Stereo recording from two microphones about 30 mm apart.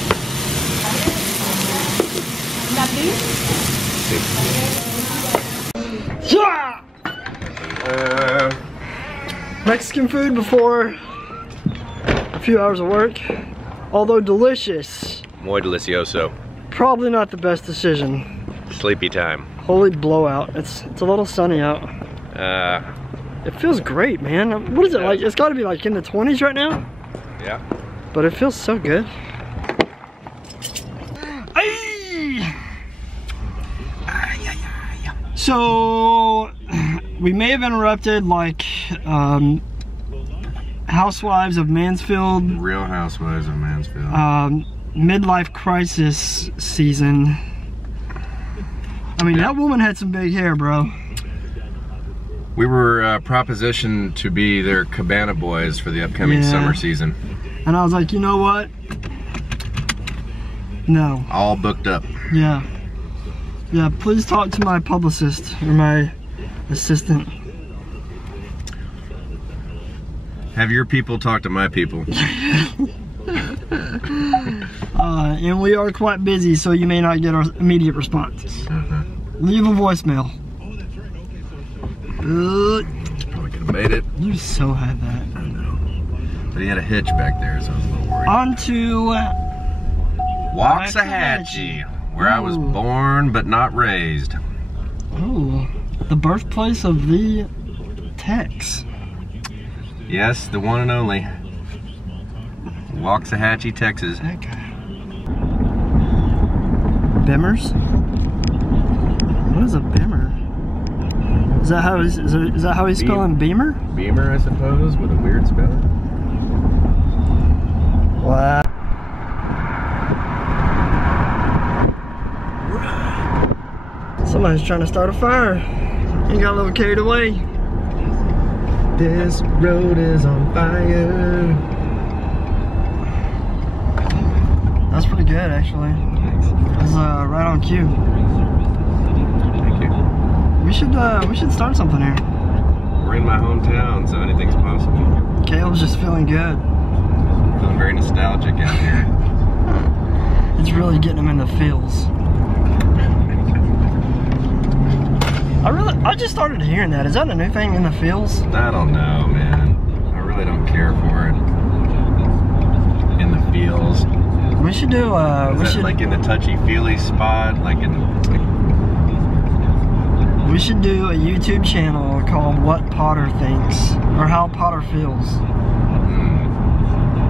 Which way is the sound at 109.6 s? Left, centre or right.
Centre.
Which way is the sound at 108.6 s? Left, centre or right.
Centre.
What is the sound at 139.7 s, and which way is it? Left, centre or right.
Vehicle, centre.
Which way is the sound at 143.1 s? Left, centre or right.
Centre.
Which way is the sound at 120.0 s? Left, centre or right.
Centre.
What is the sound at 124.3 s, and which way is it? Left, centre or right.
Speech, centre.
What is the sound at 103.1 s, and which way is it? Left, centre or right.
A man's voice, centre.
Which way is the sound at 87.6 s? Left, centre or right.
Left.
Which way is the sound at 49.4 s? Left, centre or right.
Centre.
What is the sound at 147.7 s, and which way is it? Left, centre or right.
Speech, left.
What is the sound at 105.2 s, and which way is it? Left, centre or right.
Vehicle, centre.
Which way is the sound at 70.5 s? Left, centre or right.
Left.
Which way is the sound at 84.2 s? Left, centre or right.
Centre.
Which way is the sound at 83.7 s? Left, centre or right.
Left.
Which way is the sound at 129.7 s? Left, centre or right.
Left.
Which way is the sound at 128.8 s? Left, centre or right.
Left.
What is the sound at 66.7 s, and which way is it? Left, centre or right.
Speech, right.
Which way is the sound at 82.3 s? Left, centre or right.
Centre.